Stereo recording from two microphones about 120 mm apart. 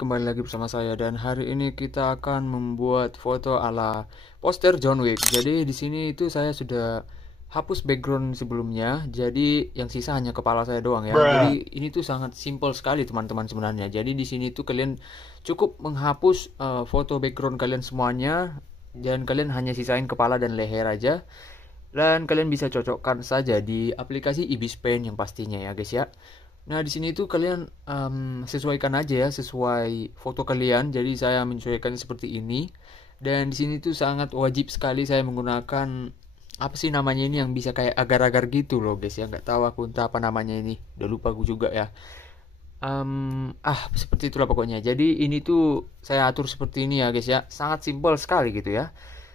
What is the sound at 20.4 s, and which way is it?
Speech, 40° left (ahead or behind).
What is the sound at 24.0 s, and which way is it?
Speech, 55° left (ahead or behind).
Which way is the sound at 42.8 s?
10° left (ahead or behind).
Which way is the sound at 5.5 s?
45° left (ahead or behind).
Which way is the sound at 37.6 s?
65° left (ahead or behind).